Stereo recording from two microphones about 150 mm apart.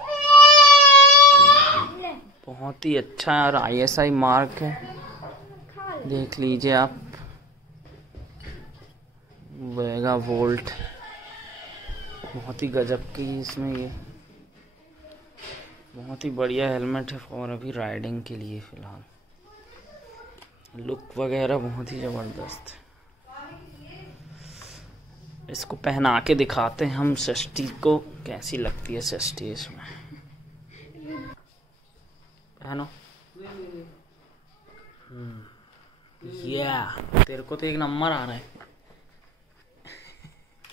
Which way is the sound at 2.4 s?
5° left (ahead or behind).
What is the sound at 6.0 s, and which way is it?
Speech, 25° right (ahead or behind).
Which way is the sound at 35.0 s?
30° left (ahead or behind).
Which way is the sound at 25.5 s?
Centre (ahead or behind).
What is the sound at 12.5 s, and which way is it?
Speech, 20° right (ahead or behind).